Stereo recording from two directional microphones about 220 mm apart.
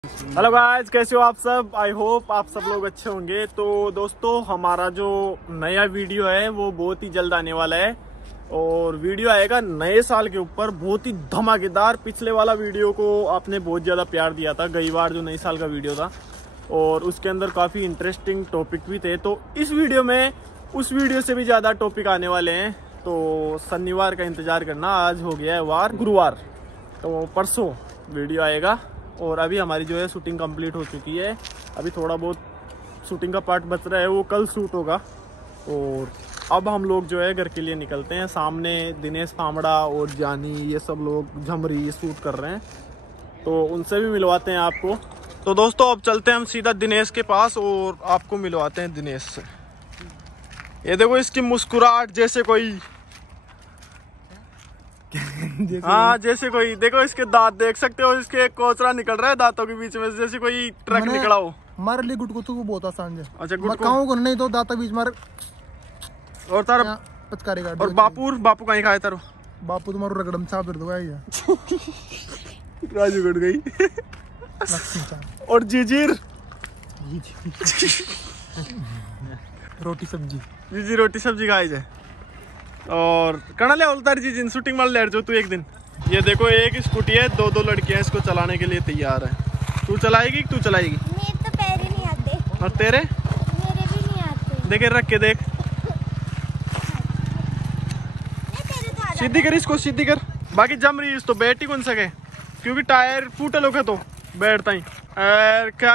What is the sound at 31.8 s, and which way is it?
Speech, 15° right (ahead or behind).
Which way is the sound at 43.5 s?
15° right (ahead or behind).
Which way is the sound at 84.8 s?
5° right (ahead or behind).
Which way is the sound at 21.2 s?
10° right (ahead or behind).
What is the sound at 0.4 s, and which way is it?
Speech, 10° right (ahead or behind).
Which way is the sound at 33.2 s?
10° right (ahead or behind).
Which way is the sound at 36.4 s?
10° right (ahead or behind).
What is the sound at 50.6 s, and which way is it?
Speech, 5° right (ahead or behind).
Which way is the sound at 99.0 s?
5° right (ahead or behind).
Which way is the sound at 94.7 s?
5° right (ahead or behind).